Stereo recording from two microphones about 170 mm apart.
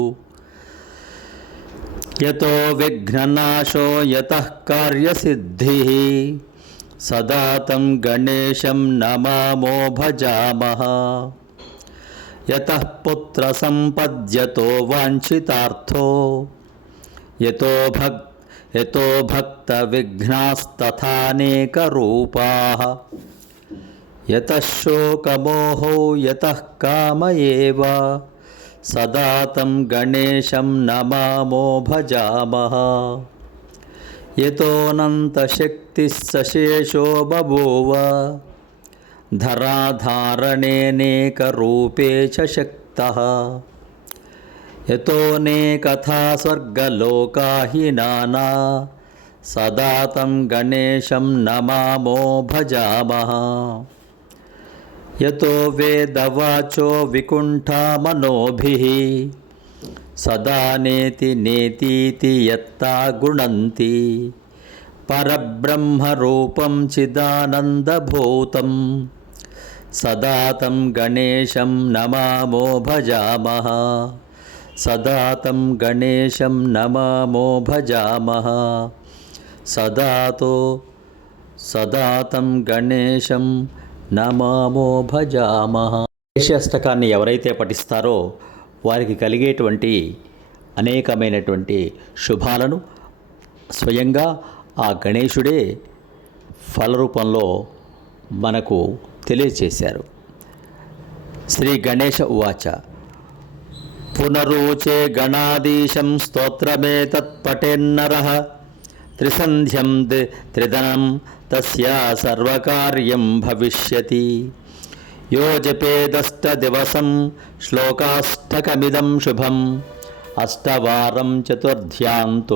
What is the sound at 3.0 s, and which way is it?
Mantra, 55° right (ahead or behind).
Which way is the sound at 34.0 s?
55° right (ahead or behind).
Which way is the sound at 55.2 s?
55° right (ahead or behind).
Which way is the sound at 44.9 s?
55° right (ahead or behind).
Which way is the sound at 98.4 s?
40° right (ahead or behind).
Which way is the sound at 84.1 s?
55° right (ahead or behind).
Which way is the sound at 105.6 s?
55° right (ahead or behind).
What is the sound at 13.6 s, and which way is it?
Mantra, 50° right (ahead or behind).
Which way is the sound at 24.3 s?
50° right (ahead or behind).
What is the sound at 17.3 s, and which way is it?
Speech, 60° right (ahead or behind).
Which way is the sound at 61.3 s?
55° right (ahead or behind).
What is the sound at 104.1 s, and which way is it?
Speech, 55° right (ahead or behind).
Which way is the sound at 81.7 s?
60° right (ahead or behind).